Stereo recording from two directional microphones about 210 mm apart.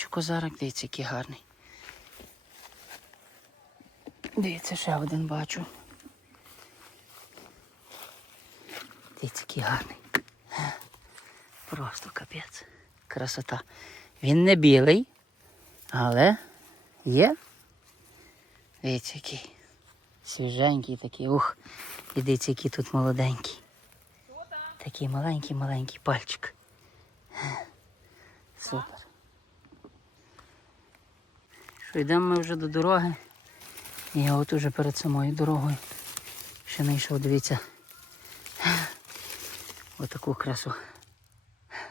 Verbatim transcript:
Козарик, дивіться, який гарний. Дивіться, ще один бачу. Дивіться, який гарний. Просто капець. Красота. Він не білий, але є. Дивіться, який. Свіженький такий. Ух. І дивіться, який тут молоденький. Такий маленький-маленький пальчик. Супер. Що, йдемо ми вже до дороги. І я от уже перед самою дорогою ще знайшов, дивіться, отаку красу.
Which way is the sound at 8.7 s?
15° left (ahead or behind).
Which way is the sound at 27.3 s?
20° left (ahead or behind).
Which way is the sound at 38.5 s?
15° left (ahead or behind).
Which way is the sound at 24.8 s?
5° left (ahead or behind).